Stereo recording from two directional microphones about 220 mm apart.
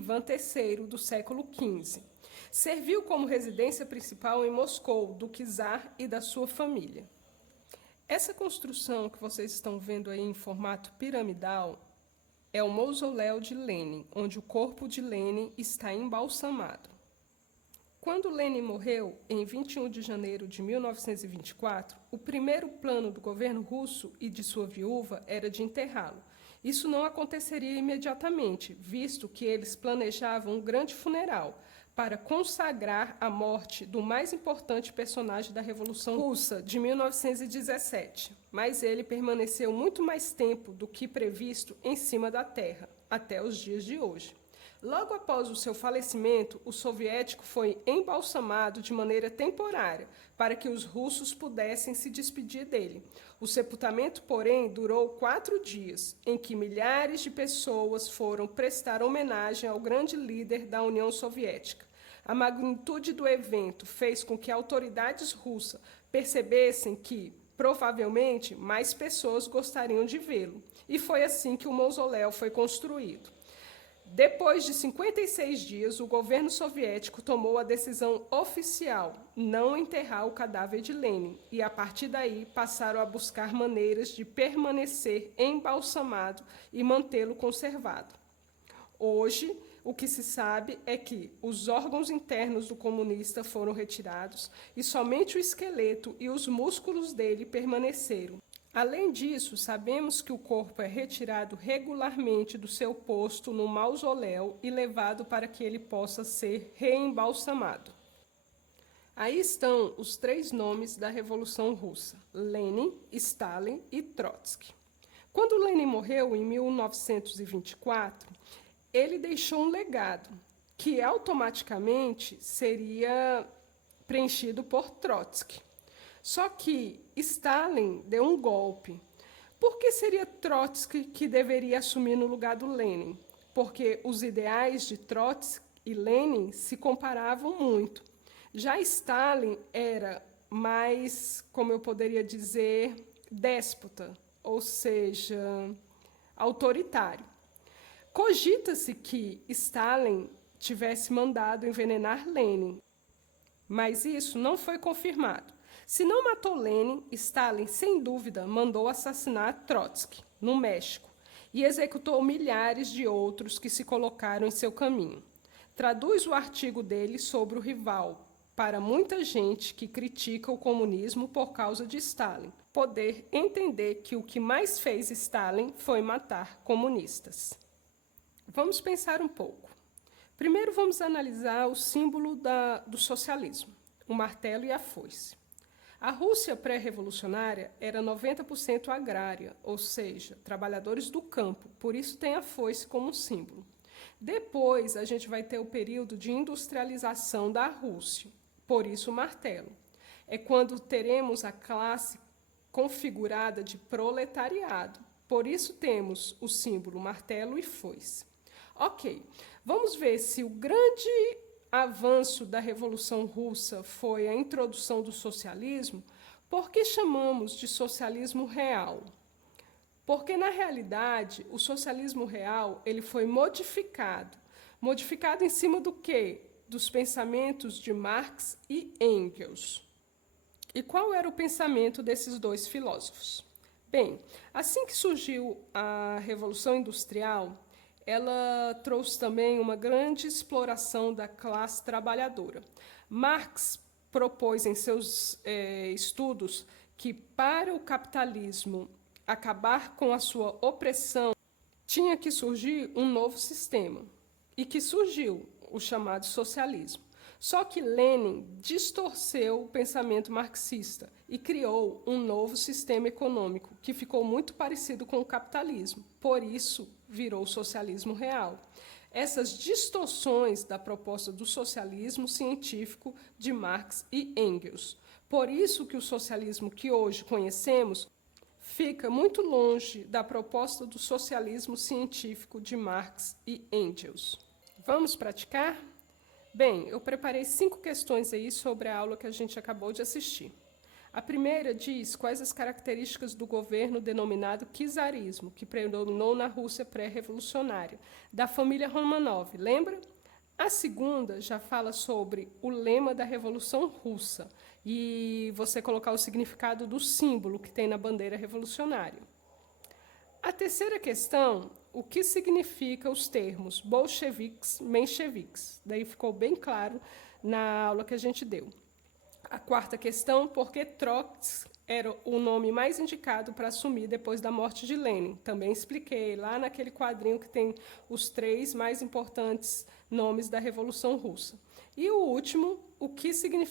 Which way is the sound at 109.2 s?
45° right (ahead or behind).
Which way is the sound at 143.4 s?
45° right (ahead or behind).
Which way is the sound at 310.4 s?
45° right (ahead or behind).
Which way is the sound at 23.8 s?
45° right (ahead or behind).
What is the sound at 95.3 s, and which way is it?
A woman's voice, 45° right (ahead or behind).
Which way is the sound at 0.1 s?
50° right (ahead or behind).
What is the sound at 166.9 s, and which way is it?
A woman's voice, 45° right (ahead or behind).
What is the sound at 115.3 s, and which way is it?
A woman's voice, 45° right (ahead or behind).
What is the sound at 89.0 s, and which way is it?
A woman's voice, 45° right (ahead or behind).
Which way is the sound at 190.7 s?
45° right (ahead or behind).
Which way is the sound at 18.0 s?
45° right (ahead or behind).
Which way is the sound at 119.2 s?
45° right (ahead or behind).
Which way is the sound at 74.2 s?
45° right (ahead or behind).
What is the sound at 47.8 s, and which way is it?
A woman's voice, 45° right (ahead or behind).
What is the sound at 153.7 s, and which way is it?
A woman's voice, 50° right (ahead or behind).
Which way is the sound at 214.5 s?
45° right (ahead or behind).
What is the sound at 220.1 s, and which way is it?
Speech, 45° right (ahead or behind).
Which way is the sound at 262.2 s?
45° right (ahead or behind).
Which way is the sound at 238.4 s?
50° right (ahead or behind).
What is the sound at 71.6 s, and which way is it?
A woman's voice, 45° right (ahead or behind).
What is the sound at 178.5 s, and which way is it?
A woman's voice, 50° right (ahead or behind).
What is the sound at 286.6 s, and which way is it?
A woman's voice, 45° right (ahead or behind).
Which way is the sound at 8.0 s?
45° right (ahead or behind).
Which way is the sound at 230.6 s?
50° right (ahead or behind).